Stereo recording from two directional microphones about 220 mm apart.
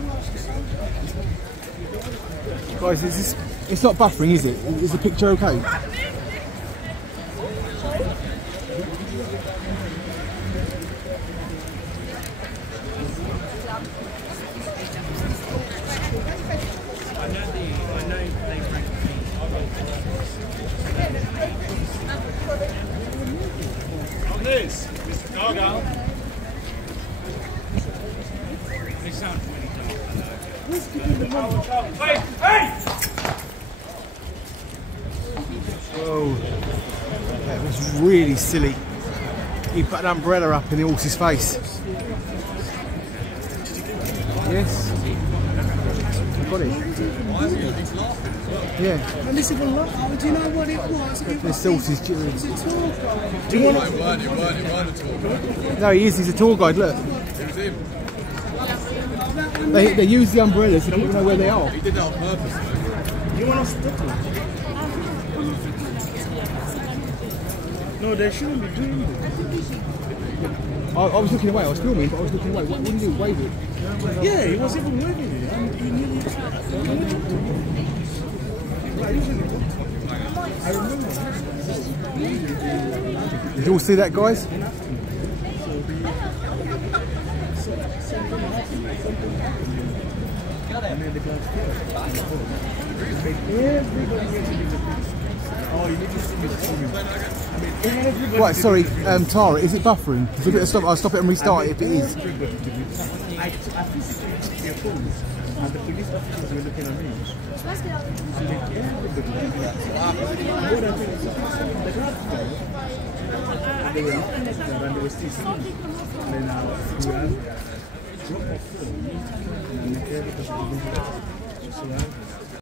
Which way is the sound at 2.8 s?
10° right (ahead or behind).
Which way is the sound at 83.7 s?
15° right (ahead or behind).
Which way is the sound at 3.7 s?
30° right (ahead or behind).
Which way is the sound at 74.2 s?
45° left (ahead or behind).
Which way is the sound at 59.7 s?
25° left (ahead or behind).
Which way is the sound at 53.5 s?
50° left (ahead or behind).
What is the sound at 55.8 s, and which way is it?
Speech, 10° right (ahead or behind).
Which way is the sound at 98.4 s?
15° right (ahead or behind).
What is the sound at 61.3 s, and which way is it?
Speech, 25° left (ahead or behind).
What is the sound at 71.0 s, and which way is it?
A man's voice, 25° left (ahead or behind).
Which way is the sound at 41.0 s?
Centre (ahead or behind).